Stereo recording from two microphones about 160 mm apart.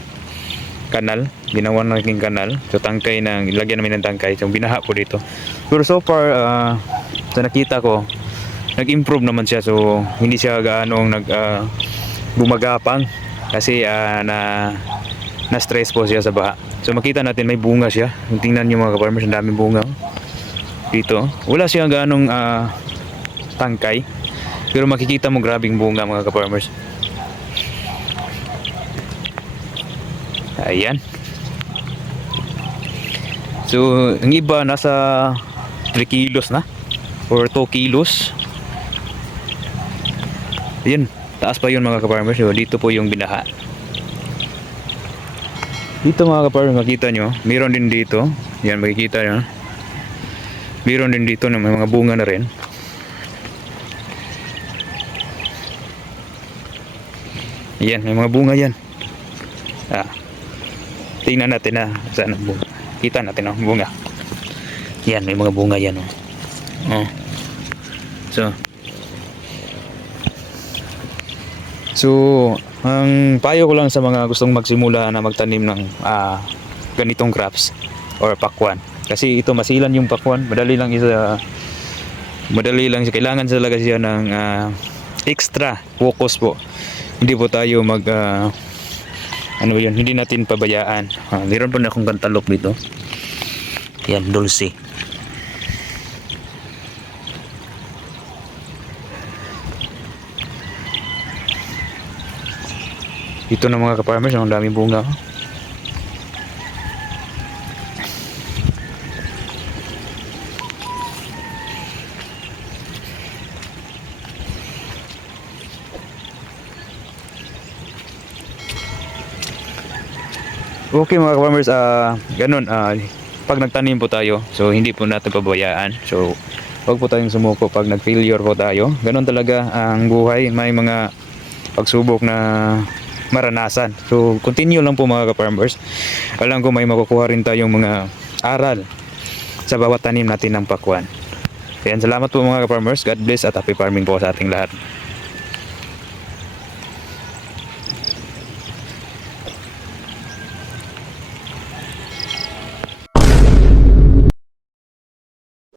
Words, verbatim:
kanal, ginawa na naging kanal. So tangkay na, lagyan namin ng tangkay. So binaha ko dito. Pero so far, uh, sa nakita ko, nag-improve naman siya. So hindi siya gaano nag uh, bumagapang kasi uh, na na-stress po siya sa baha. So makita natin may bunga siya. Tingnan niyo mga ka-farmers, ang daming bunga dito. Wala siya gaanong uh, tangkay. Pero makikita mo grabing bunga mga ka-farmers. Ayan. So ang iba nasa three kilos na or two kilos. Ayan, taas pa yun mga ka-farmers. So, dito po yung binaha. Dito mga ka-farmers, makita nyo, meron din dito. Yan, makikita nyo. Meron din dito na may mga bunga na rin. Yan, may mga bunga yan. Ah. Tingnan natin na saan ang bunga. Kita natin ang bunga. Yan, may mga bunga yan. Oh. Oh. So, so, ang payo ko lang sa mga gustong magsimula na magtanim ng uh, ganitong crops or pakwan. Kasi ito masilan yung pakwan. Madali lang isa, madali lang siya. Kailangan talaga siya ng uh, extra focus po. Hindi po tayo mag... Uh, ano ba yun, hindi natin pabayaan. Uh, meron po na akong cantaloupe dito. Yan, dulce. Ito na mga ka-farmers, ang daming bunga. Okay mga ka-farmers, uh, ganun, uh, pag nagtanim po tayo, so hindi po natin pabayaan. So huwag po tayong sumuko pag nag-failure po tayo. Ganun talaga ang buhay, may mga pagsubok na maranasan. So continue lang po mga ka-farmers. Alam ko may makukuha rin tayong mga aral sa bawat tanim natin ng pakwan. Kaya salamat po mga ka-farmers. God bless at happy farming po sa ating lahat.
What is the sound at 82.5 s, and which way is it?
A man's voice, 5° left (ahead or behind).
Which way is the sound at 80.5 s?
35° left (ahead or behind).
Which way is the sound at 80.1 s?
15° left (ahead or behind).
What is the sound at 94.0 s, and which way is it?
Speech, centre (ahead or behind).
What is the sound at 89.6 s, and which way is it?
Speech, 35° left (ahead or behind).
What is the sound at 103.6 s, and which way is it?
Speech, 5° left (ahead or behind).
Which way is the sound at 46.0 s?
25° left (ahead or behind).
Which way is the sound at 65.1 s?
Centre (ahead or behind).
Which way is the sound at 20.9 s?
10° left (ahead or behind).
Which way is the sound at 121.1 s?
20° left (ahead or behind).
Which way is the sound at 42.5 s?
Centre (ahead or behind).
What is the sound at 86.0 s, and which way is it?
Speech, 20° left (ahead or behind).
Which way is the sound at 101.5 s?
45° left (ahead or behind).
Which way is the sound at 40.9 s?
10° left (ahead or behind).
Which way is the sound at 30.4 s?
5° left (ahead or behind).